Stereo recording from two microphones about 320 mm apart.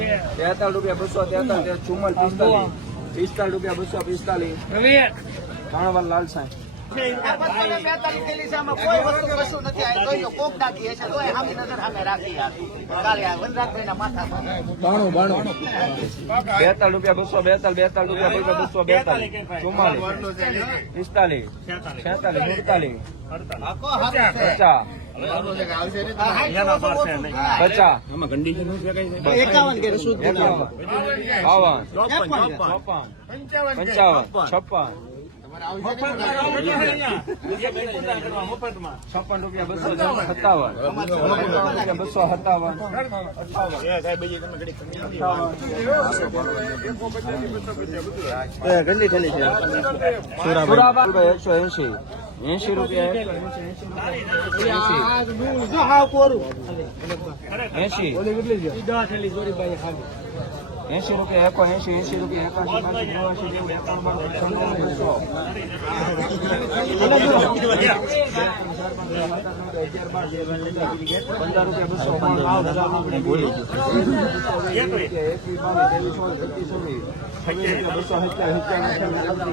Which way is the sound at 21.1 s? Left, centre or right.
Right.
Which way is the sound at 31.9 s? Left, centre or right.
Left.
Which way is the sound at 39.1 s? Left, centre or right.
Right.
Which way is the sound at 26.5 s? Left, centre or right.
Centre.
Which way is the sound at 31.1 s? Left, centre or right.
Right.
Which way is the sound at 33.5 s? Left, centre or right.
Right.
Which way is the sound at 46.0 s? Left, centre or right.
Centre.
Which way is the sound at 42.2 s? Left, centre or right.
Right.